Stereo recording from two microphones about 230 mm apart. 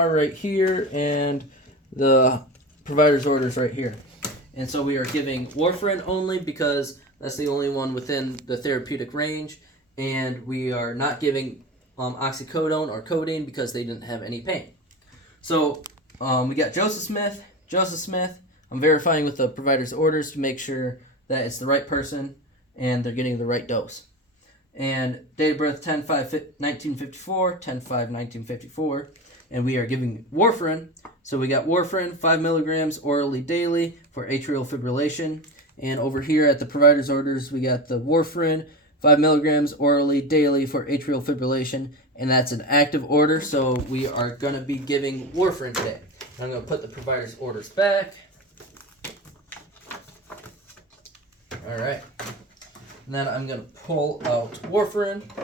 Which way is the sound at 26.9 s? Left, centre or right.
Left.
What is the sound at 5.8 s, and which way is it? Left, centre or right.
Speech, centre.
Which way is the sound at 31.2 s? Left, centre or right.
Left.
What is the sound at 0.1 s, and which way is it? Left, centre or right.
Speech, left.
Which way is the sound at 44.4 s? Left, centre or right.
Centre.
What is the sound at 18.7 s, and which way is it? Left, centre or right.
Speech, left.